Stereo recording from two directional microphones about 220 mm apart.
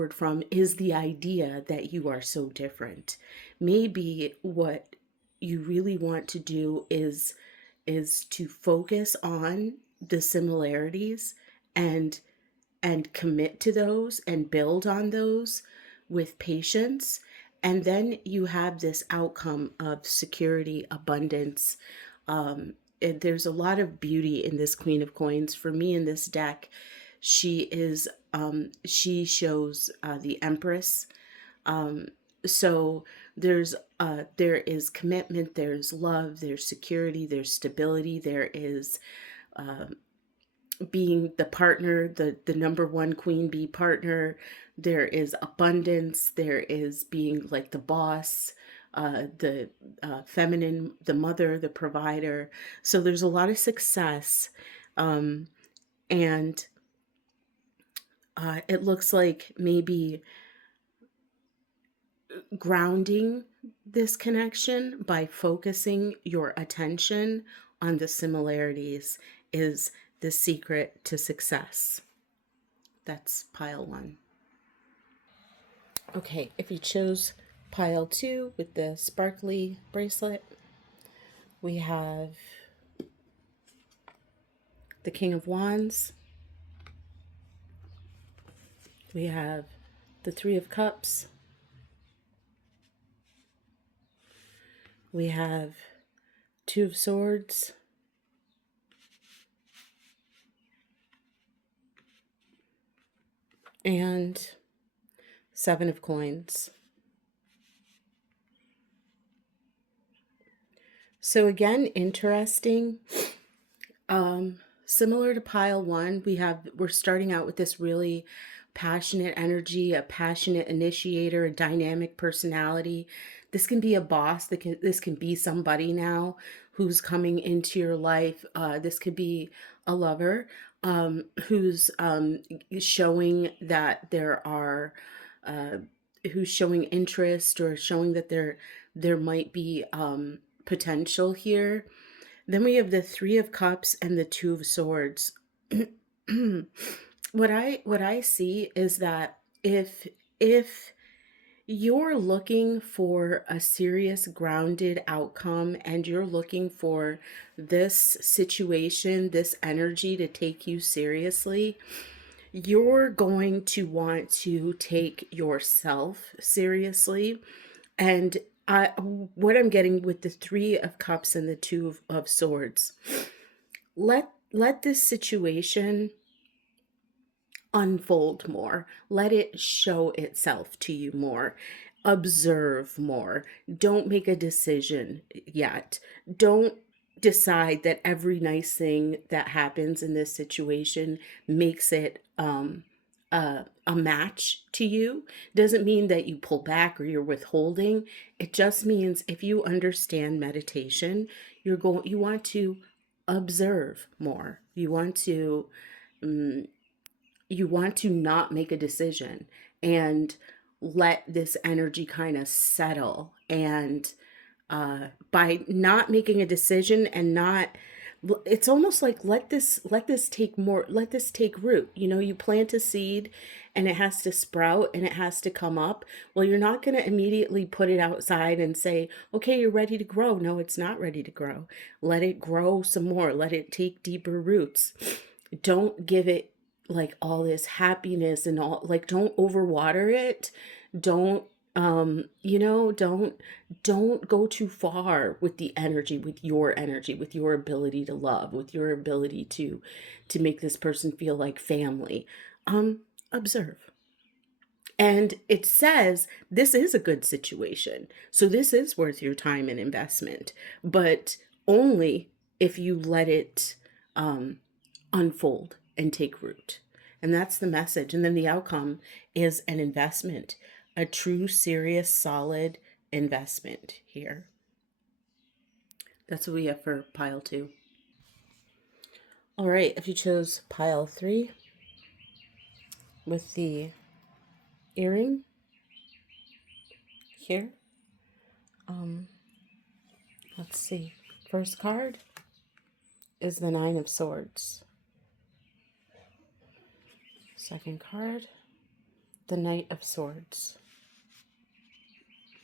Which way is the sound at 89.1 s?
35° right (ahead or behind).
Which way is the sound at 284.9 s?
20° right (ahead or behind).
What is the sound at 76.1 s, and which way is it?
Speech, 20° right (ahead or behind).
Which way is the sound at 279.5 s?
25° right (ahead or behind).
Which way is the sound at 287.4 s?
20° right (ahead or behind).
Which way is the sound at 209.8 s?
40° right (ahead or behind).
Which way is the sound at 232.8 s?
35° right (ahead or behind).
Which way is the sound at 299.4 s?
15° right (ahead or behind).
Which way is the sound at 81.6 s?
20° right (ahead or behind).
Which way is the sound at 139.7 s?
40° right (ahead or behind).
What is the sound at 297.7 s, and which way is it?
Speech, 15° right (ahead or behind).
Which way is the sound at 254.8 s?
35° right (ahead or behind).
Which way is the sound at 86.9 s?
5° right (ahead or behind).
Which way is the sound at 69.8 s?
45° right (ahead or behind).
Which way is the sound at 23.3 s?
45° right (ahead or behind).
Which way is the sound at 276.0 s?
40° right (ahead or behind).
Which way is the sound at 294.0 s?
15° right (ahead or behind).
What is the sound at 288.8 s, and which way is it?
Speech, 15° right (ahead or behind).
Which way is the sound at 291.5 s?
20° right (ahead or behind).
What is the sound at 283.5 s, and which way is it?
Speech, 20° right (ahead or behind).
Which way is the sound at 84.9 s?
35° right (ahead or behind).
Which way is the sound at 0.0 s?
40° right (ahead or behind).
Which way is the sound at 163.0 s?
40° right (ahead or behind).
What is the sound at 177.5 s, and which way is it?
Speech, 35° right (ahead or behind).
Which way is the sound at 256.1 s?
40° right (ahead or behind).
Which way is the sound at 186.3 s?
40° right (ahead or behind).